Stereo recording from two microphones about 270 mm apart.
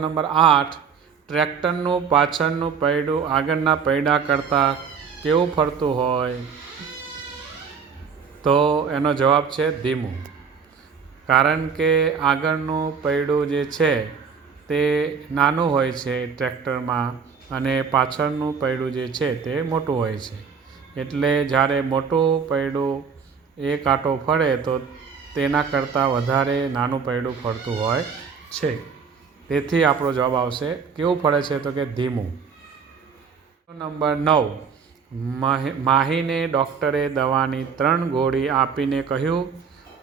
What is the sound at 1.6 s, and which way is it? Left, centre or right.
Speech, centre.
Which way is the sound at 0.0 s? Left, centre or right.
Centre.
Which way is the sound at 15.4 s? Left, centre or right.
Centre.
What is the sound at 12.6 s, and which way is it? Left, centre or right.
Speech, centre.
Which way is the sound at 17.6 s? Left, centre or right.
Centre.